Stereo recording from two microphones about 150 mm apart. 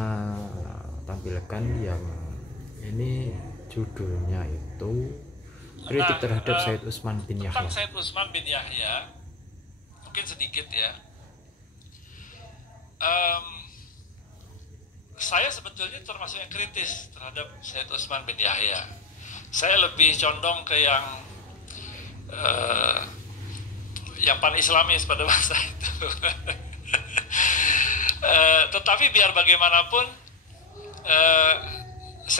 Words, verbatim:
tampilkan yang ini judulnya itu kritik terhadap nah, Said Utsman bin Yahya. Tentang Said Utsman bin Yahya mungkin sedikit ya. Um, saya sebetulnya termasuk yang kritis terhadap Said Utsman bin Yahya. Saya lebih condong ke yang uh, yang pan-islamis pada masa itu. uh, tetapi biar bagaimanapun uh,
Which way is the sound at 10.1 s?
65° left (ahead or behind).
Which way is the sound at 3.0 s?
10° left (ahead or behind).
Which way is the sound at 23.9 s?
60° left (ahead or behind).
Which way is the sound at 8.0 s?
40° left (ahead or behind).